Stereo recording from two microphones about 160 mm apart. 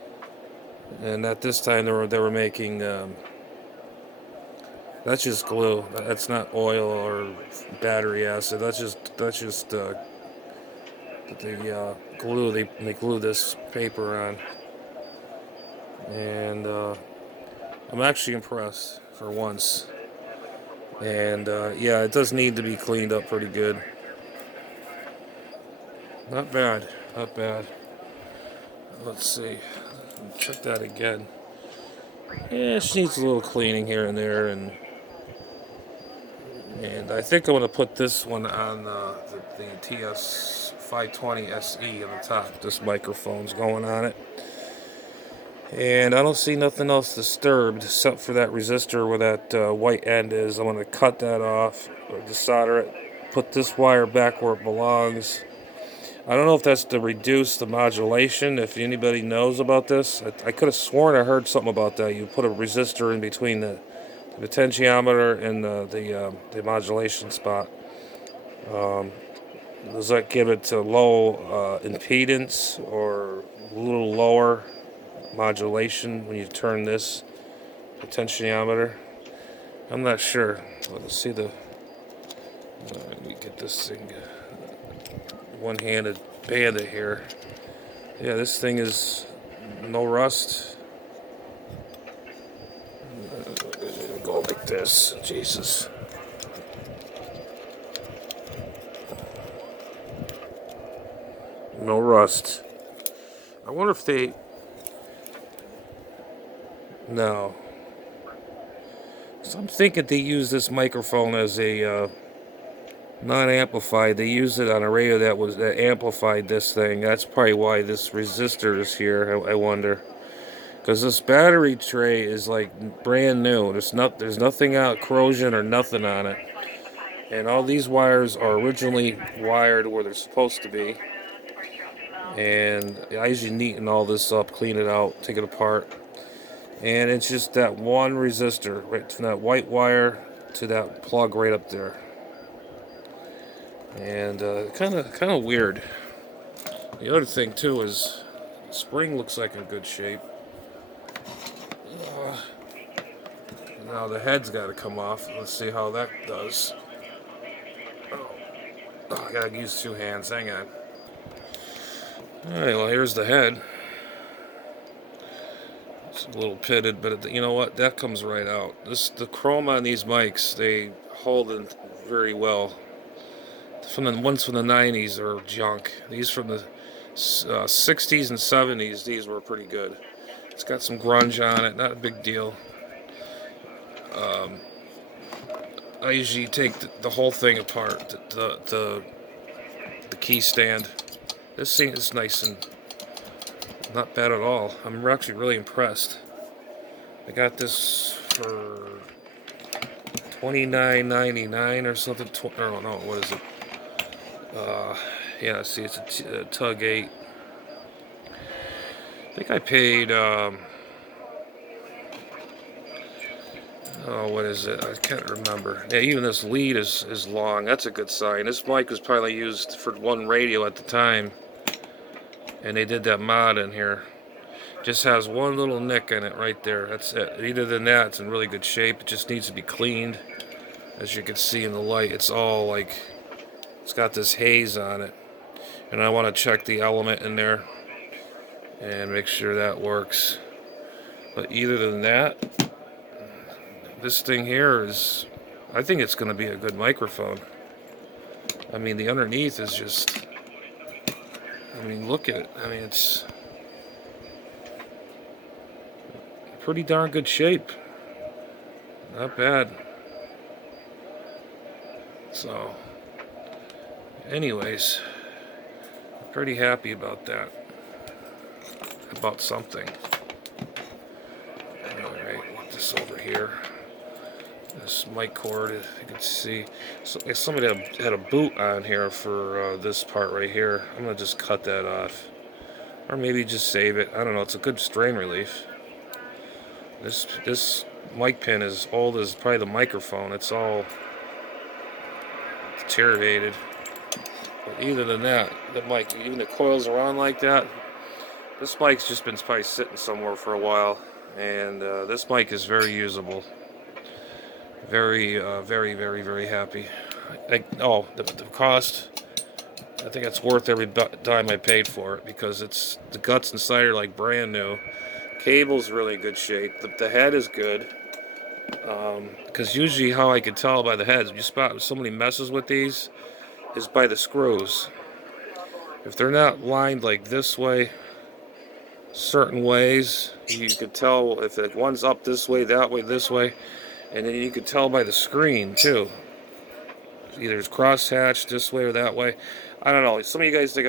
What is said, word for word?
And at this time they were they were making um, that's just glue. That's not oil or battery acid. That's just that's just uh, the uh, glue. They they glue this paper on, and uh, I'm actually impressed for once. And uh, yeah, it does need to be cleaned up pretty good. Not bad, not bad. Let's see. Check that again. Yeah, she needs a little cleaning here and there, and and I think I'm going to put this one on uh, the, the T S five twenty S E on the top. This microphone's going on it, and I don't see nothing else disturbed except for that resistor where that uh, white end is. I'm going to cut that off, or desolder it, put this wire back where it belongs. I don't know if that's to reduce the modulation, if anybody knows about this. I, I could have sworn I heard something about that. You put a resistor in between the, the potentiometer and the, the, uh, the modulation spot. Um, does that give it to low uh, impedance or a little lower modulation when you turn this potentiometer? I'm not sure. Let's see the... Uh, let me get this thing... one-handed bandit here. Yeah, this thing is no rust. Uh, go like this. Jesus. No rust. I wonder if they... No. So I'm thinking they use this microphone as a... Uh, non-amplified. They used it on a radio that was that amplified this thing. That's probably why this resistor is here. I, I wonder, because this battery tray is like brand new. There's not there's nothing out, corrosion or nothing on it, and all these wires are originally wired where they're supposed to be. And I usually neaten all this up, clean it out, take it apart, and it's just that one resistor right from that white wire to that plug right up there. And kind of kind of weird. The other thing too is the spring looks like in good shape. Uh, now the head's got to come off. Let's see how that does. Oh, oh, I gotta use two hands. Hang on. All right. Well, here's the head. It's a little pitted, but it, you know what? That comes right out. This the chrome on these mics. They hold it very well. From the ones from the nineties are junk. These from the uh, sixties and seventies, these were pretty good. It's got some grunge on it, not a big deal. Um, I usually take the, the whole thing apart, the, the, the, the key stand. This thing is nice and not bad at all. I'm actually really impressed. I got this for twenty-nine ninety-nine or something. I don't know, what is it? Uh, yeah, see, it's a, t a Tug eight. I think I paid, um, oh, what is it? I can't remember. Yeah, even this lead is, is long. That's a good sign. This mic was probably used for one radio at the time, and they did that mod in here. Just has one little nick in it right there. That's it. Other than that, it's in really good shape. It just needs to be cleaned. As you can see in the light, it's all like, it's got this haze on it. And I want to check the element in there and make sure that works. But either than that, this thing here is, I think it's going to be a good microphone. I mean, the underneath is just, I mean, look at it. I mean, it's pretty darn good shape. Not bad. So, anyways, I'm pretty happy about that. About something. Alright, get this over here. This mic cord, you can see. So, somebody had a boot on here for uh, this part right here. I'm going to just cut that off. Or maybe just save it. I don't know. It's a good strain relief. This this mic pin is old as probably the microphone. It's all deteriorated. But either than that, the mic, even the coils are on like that. This mic's just been probably sitting somewhere for a while, and uh, this mic is very usable. Very, uh, very, very, very happy. I, oh, the, the cost, I think it's worth every dime I paid for it, because it's, the guts inside are like brand new. Cable's really good shape. The, the head is good. Because um, usually how I can tell by the heads, if you spot if somebody messes with these, is by the screws. If they're not lined like this way, certain ways, you could tell if it, one's up this way, that way, this way, and then you could tell by the screen too. Either it's cross-hatched this way or that way. I don't know. Some of you guys think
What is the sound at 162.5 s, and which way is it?
Speech, 20° right (ahead or behind).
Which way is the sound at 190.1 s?
20° right (ahead or behind).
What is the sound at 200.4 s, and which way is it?
Speech, 15° right (ahead or behind).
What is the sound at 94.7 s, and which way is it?
Speech, 10° right (ahead or behind).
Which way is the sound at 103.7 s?
5° right (ahead or behind).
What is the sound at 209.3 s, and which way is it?
Speech, 15° right (ahead or behind).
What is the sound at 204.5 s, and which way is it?
Speech, 25° right (ahead or behind).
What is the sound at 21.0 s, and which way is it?
Speech, 20° right (ahead or behind).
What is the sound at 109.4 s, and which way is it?
Speech, 15° right (ahead or behind).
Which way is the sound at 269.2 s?
10° right (ahead or behind).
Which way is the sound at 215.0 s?
20° right (ahead or behind).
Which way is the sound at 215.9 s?
10° right (ahead or behind).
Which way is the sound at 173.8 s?
25° right (ahead or behind).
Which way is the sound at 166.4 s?
20° right (ahead or behind).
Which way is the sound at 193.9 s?
20° right (ahead or behind).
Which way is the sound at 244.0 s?
15° right (ahead or behind).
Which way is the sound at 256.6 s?
15° right (ahead or behind).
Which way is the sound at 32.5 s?
30° right (ahead or behind).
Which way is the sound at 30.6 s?
35° right (ahead or behind).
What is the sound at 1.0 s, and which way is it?
Speech, 20° right (ahead or behind).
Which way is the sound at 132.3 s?
25° right (ahead or behind).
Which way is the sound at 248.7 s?
20° right (ahead or behind).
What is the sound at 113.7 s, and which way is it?
Speech, 10° right (ahead or behind).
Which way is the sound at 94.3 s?
10° right (ahead or behind).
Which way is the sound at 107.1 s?
15° right (ahead or behind).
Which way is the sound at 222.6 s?
10° right (ahead or behind).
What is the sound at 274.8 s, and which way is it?
Speech, 15° right (ahead or behind).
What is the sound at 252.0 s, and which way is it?
Speech, 20° right (ahead or behind).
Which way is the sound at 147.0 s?
30° right (ahead or behind).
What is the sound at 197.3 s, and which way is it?
Speech, 25° right (ahead or behind).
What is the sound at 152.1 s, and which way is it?
Filing, 35° right (ahead or behind).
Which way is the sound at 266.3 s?
15° right (ahead or behind).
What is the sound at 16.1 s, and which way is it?
Speech, 20° right (ahead or behind).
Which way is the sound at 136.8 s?
20° right (ahead or behind).